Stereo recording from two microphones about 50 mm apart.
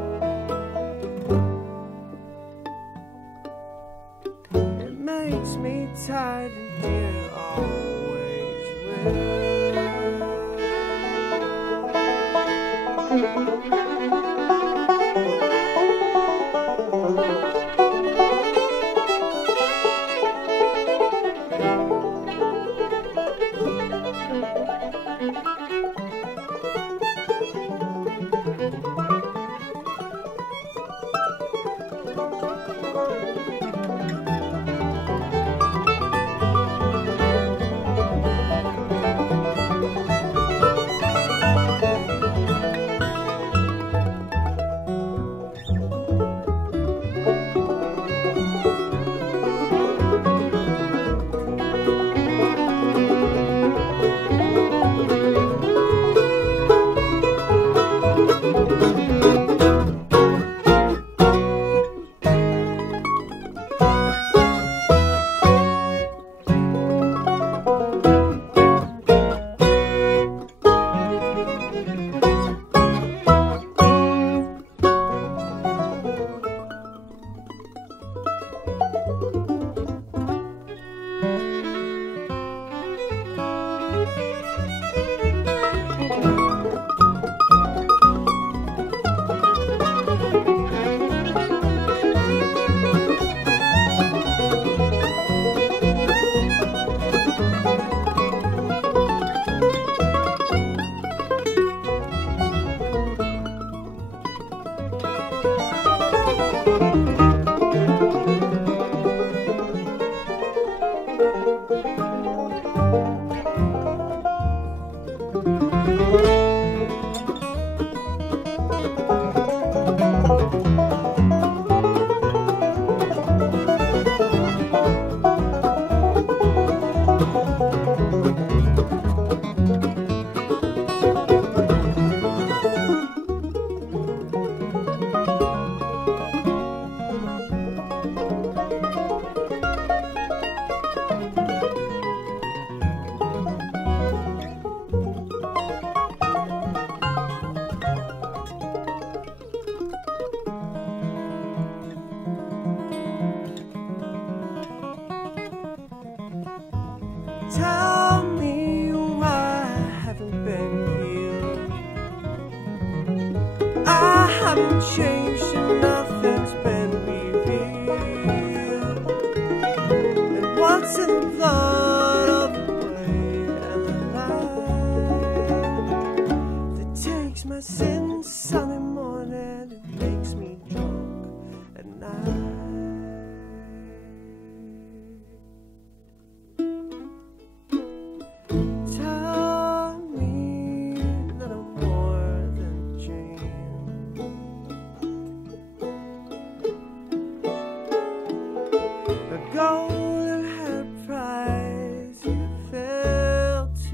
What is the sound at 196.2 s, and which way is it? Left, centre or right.
Music, right.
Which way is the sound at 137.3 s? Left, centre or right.
Left.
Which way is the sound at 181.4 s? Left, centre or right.
Right.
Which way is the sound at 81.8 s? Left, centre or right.
Left.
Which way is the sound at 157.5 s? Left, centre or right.
Right.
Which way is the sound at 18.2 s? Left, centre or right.
Left.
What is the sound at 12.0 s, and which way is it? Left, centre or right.
Music, left.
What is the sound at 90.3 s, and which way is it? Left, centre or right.
Music, right.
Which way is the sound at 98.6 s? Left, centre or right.
Right.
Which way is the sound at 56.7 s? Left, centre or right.
Right.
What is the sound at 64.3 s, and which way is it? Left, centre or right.
Music, right.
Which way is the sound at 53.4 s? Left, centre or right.
Left.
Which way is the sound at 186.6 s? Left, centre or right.
Right.